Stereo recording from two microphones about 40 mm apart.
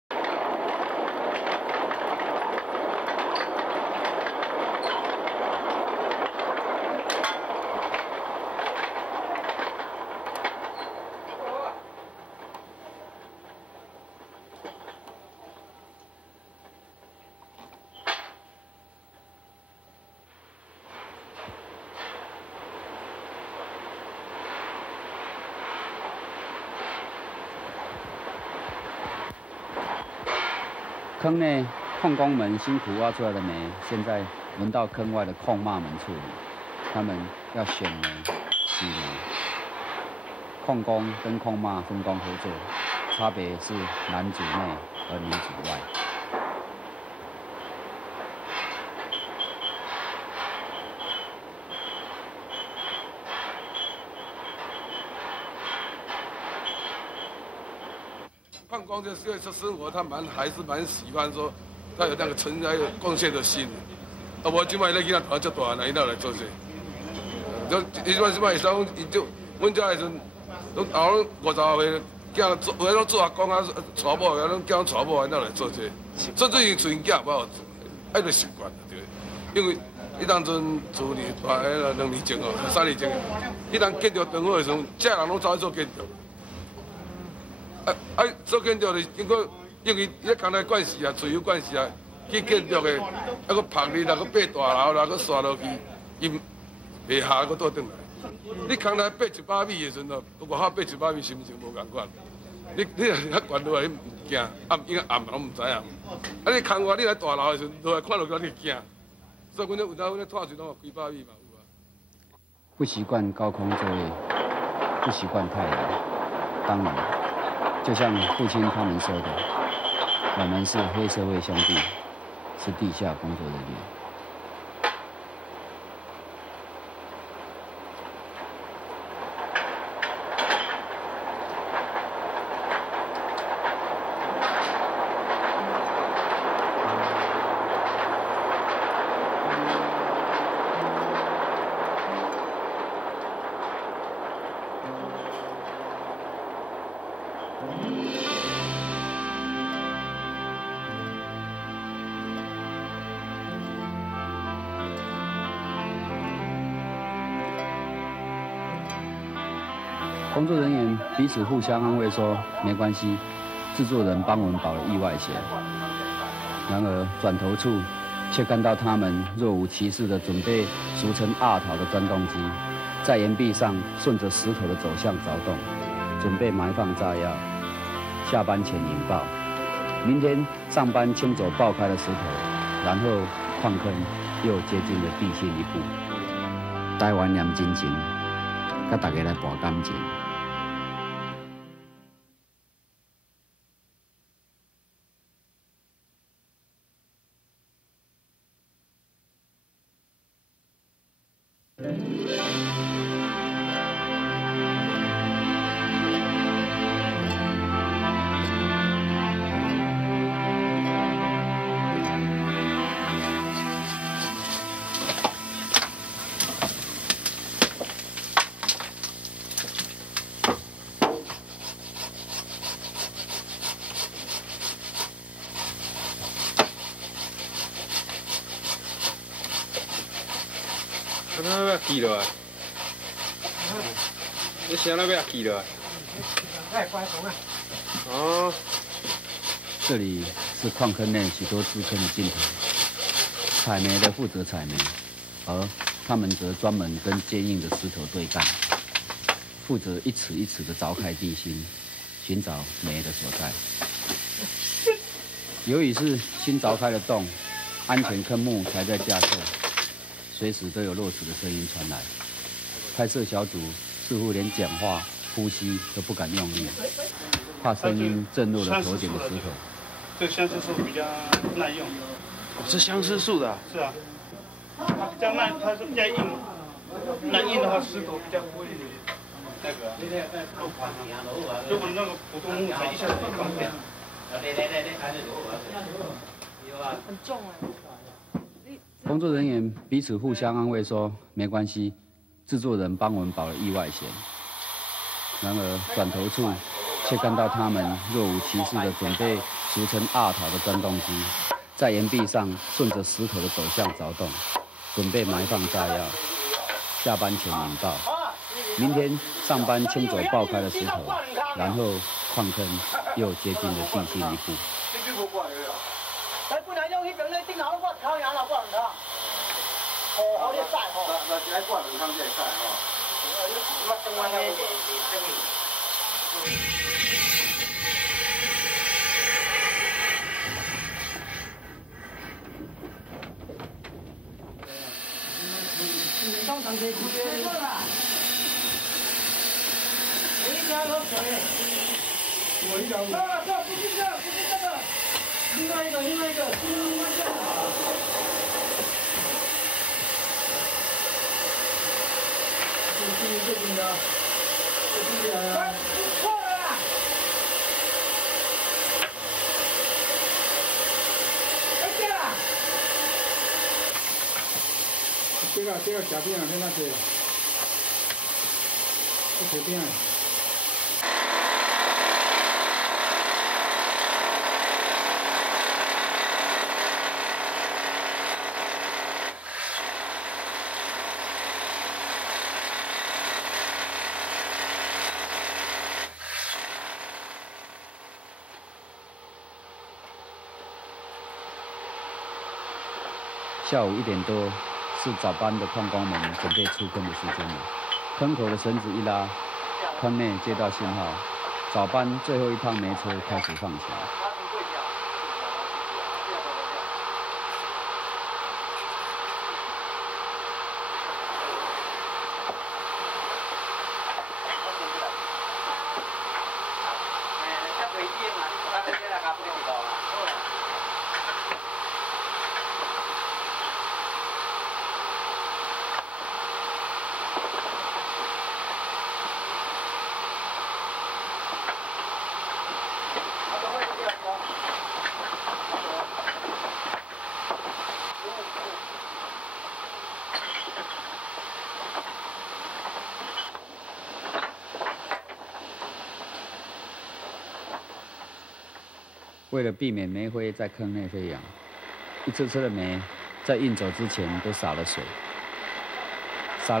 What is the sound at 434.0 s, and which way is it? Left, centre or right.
Train, right.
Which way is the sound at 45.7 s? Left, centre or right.
Right.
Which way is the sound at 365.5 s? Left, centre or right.
Right.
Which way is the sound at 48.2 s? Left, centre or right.
Right.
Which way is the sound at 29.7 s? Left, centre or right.
Right.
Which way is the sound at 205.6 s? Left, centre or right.
Right.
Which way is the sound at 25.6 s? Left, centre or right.
Right.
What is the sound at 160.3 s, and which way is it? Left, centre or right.
Speech, right.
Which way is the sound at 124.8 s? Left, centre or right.
Right.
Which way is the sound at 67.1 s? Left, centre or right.
Right.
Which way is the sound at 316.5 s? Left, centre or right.
Right.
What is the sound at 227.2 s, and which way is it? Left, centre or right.
Wood, right.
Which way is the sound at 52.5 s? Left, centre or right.
Right.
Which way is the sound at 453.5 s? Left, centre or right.
Right.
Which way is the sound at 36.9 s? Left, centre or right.
Right.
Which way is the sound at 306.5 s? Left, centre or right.
Right.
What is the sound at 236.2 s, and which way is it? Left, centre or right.
Rub, right.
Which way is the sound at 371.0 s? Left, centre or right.
Right.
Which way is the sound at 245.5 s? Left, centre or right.
Right.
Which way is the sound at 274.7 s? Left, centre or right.
Right.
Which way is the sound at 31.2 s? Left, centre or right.
Right.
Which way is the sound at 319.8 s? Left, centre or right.
Right.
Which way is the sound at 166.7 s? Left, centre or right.
Right.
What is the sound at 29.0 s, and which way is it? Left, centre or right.
Vehicle, right.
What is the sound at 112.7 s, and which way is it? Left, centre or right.
A man's voice, right.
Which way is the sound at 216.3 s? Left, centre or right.
Right.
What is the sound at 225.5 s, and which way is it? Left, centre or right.
Rub, right.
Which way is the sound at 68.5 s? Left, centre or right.
Right.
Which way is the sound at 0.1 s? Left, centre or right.
Right.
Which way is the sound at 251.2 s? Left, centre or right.
Right.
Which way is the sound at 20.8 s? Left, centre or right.
Right.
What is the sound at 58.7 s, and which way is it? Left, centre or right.
A man's voice, right.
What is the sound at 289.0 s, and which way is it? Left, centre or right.
Speech, right.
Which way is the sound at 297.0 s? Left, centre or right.
Right.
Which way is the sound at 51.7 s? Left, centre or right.
Right.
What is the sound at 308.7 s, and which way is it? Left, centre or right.
Speech, right.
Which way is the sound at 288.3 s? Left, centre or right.
Right.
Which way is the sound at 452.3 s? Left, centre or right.
Right.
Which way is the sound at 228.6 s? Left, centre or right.
Right.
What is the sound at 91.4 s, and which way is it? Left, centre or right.
A man's voice, right.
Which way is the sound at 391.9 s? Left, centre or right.
Right.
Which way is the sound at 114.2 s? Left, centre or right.
Right.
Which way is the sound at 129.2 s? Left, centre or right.
Right.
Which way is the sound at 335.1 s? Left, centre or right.
Right.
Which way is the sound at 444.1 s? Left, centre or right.
Right.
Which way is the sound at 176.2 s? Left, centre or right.
Right.